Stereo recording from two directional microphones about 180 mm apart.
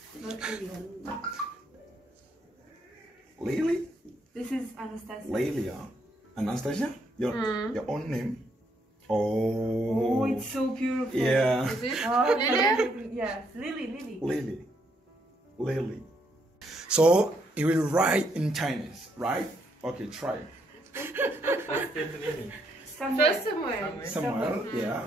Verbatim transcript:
Lily? This is Anastasia. Lelia. Anastasia? Your mm. your own name? Oh. Oh, it's so beautiful. Yeah. Is it? Oh, Lily? Yes, Lily, Lily. Lily. Lily. So you will write in Chinese, right? Okay, try. First Samuel. Samuel, Samuel, yeah.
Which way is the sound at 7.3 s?
20° left (ahead or behind).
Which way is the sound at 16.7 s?
5° right (ahead or behind).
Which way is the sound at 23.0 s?
5° left (ahead or behind).